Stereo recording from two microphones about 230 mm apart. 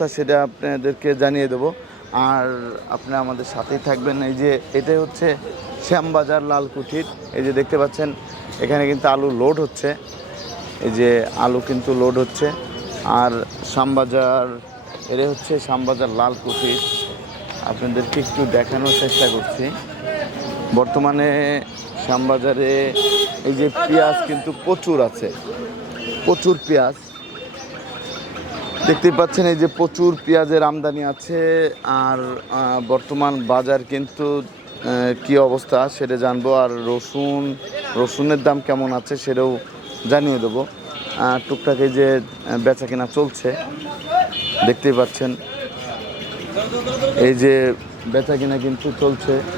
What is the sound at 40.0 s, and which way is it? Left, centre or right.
Speech, centre.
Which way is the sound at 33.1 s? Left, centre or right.
Centre.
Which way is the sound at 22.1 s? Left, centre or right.
Right.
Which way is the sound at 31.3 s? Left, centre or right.
Right.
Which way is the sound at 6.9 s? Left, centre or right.
Centre.